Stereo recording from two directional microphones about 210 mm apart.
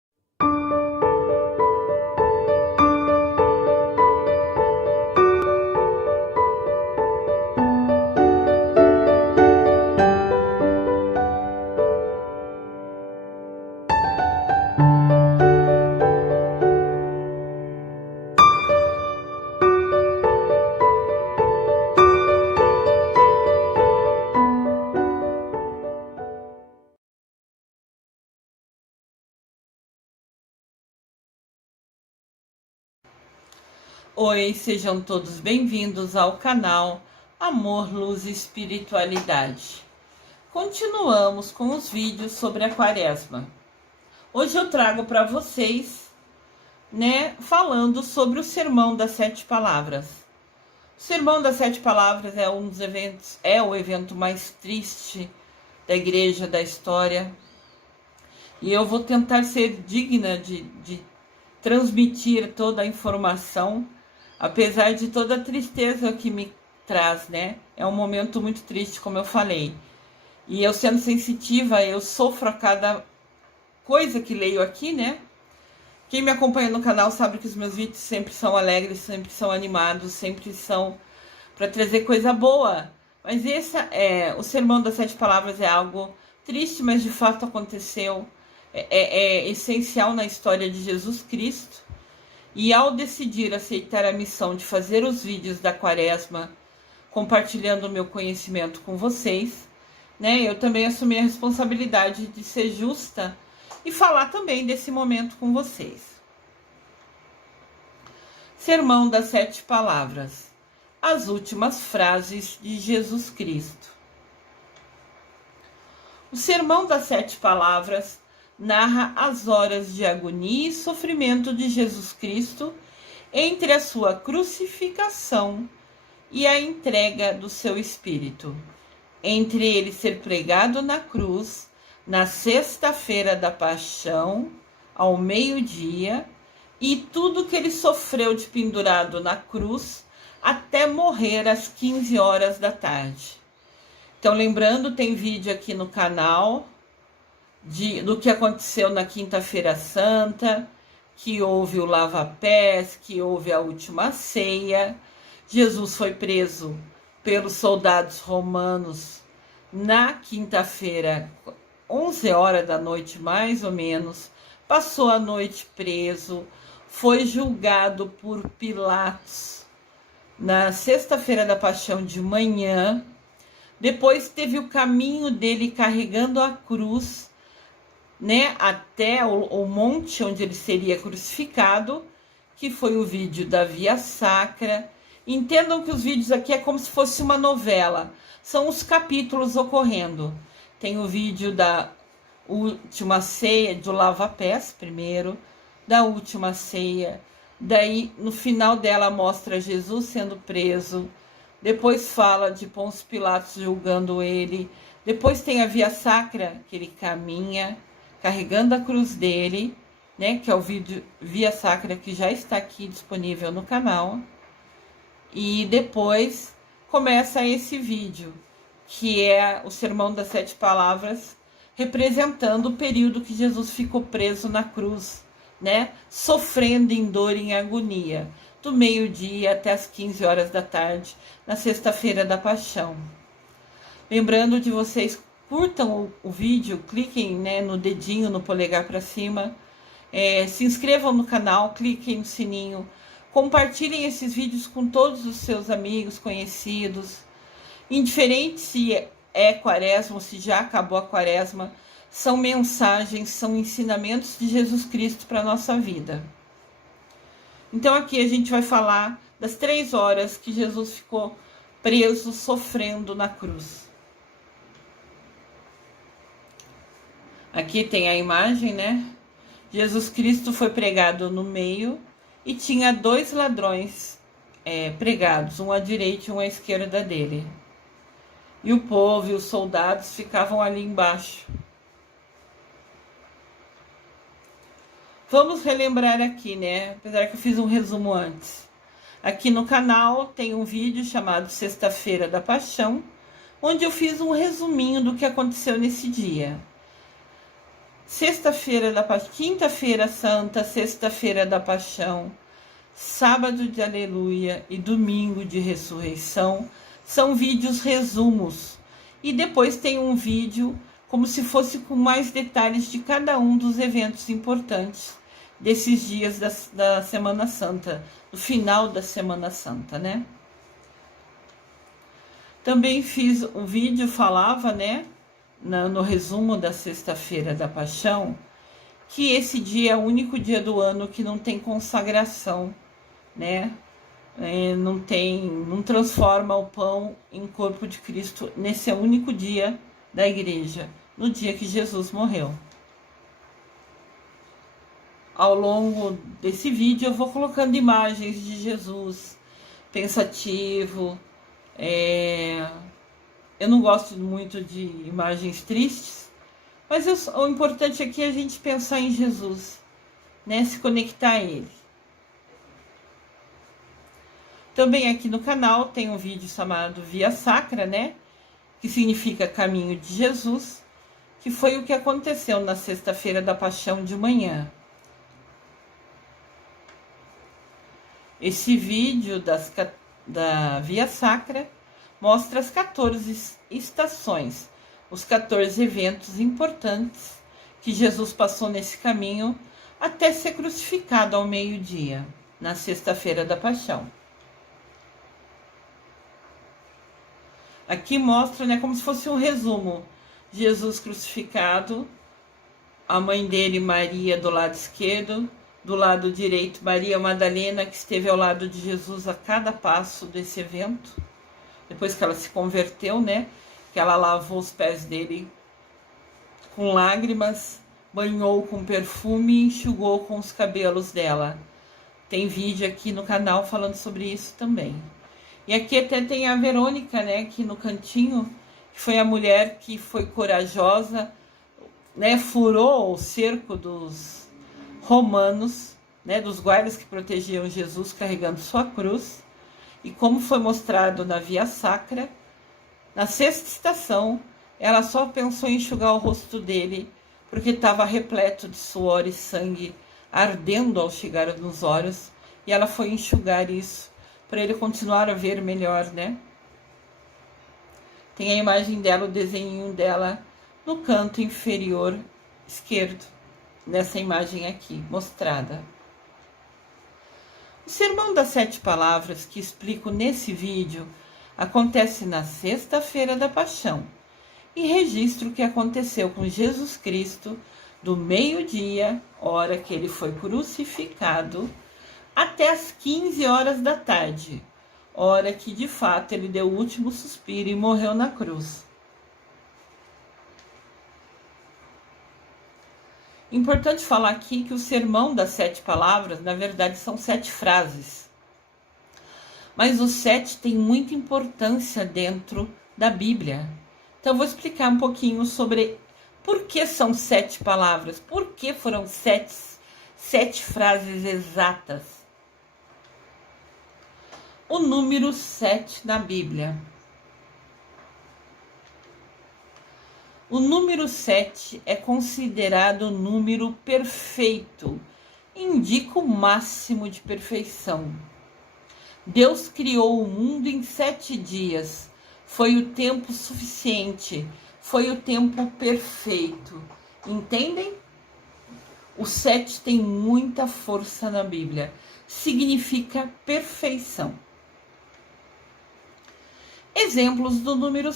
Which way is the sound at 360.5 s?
30° left (ahead or behind).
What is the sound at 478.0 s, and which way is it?
Speech, 30° left (ahead or behind).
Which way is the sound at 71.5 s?
25° left (ahead or behind).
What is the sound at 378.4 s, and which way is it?
Speech, 35° left (ahead or behind).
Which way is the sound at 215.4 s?
30° left (ahead or behind).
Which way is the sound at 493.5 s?
25° left (ahead or behind).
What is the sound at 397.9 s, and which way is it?
A man's voice, 30° left (ahead or behind).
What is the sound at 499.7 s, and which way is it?
Speech, 30° left (ahead or behind).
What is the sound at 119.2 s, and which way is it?
Speech, 30° left (ahead or behind).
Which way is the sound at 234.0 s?
30° left (ahead or behind).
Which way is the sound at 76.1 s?
30° left (ahead or behind).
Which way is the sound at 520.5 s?
30° left (ahead or behind).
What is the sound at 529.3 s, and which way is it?
A woman's voice, 30° left (ahead or behind).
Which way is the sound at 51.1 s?
25° left (ahead or behind).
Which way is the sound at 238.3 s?
30° left (ahead or behind).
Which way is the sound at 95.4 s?
30° left (ahead or behind).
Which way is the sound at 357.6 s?
30° left (ahead or behind).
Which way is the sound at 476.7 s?
30° left (ahead or behind).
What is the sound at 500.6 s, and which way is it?
Speech, 30° left (ahead or behind).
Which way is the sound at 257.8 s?
30° left (ahead or behind).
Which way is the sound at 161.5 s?
30° left (ahead or behind).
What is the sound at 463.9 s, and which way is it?
Speech, 25° left (ahead or behind).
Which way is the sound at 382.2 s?
35° left (ahead or behind).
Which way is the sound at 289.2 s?
35° left (ahead or behind).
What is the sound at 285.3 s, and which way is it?
Speech, 30° left (ahead or behind).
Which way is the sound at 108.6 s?
25° left (ahead or behind).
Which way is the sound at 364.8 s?
30° left (ahead or behind).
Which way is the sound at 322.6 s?
35° left (ahead or behind).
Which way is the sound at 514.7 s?
25° left (ahead or behind).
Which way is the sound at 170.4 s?
30° left (ahead or behind).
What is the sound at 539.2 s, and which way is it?
A woman's voice, 20° left (ahead or behind).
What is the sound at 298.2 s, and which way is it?
A woman's voice, 30° left (ahead or behind).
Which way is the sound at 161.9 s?
30° left (ahead or behind).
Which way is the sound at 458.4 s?
25° left (ahead or behind).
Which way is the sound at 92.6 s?
30° left (ahead or behind).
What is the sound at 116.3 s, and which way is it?
Speech, 25° left (ahead or behind).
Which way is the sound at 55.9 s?
25° left (ahead or behind).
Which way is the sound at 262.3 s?
30° left (ahead or behind).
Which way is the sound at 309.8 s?
35° left (ahead or behind).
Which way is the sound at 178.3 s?
30° left (ahead or behind).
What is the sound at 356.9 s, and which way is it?
Speech, 30° left (ahead or behind).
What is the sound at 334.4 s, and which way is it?
Speech, 35° left (ahead or behind).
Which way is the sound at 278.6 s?
30° left (ahead or behind).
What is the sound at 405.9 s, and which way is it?
Speech, 30° left (ahead or behind).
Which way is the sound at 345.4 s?
25° left (ahead or behind).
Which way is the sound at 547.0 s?
25° left (ahead or behind).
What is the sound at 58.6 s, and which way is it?
Speech, 25° left (ahead or behind).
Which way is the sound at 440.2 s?
30° left (ahead or behind).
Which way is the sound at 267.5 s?
30° left (ahead or behind).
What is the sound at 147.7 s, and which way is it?
Speech, 30° left (ahead or behind).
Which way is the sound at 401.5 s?
30° left (ahead or behind).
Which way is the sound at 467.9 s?
30° left (ahead or behind).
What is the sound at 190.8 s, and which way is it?
Speech, 30° left (ahead or behind).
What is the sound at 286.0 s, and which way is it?
A woman's voice, 35° left (ahead or behind).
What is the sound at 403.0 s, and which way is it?
A man's voice, 30° left (ahead or behind).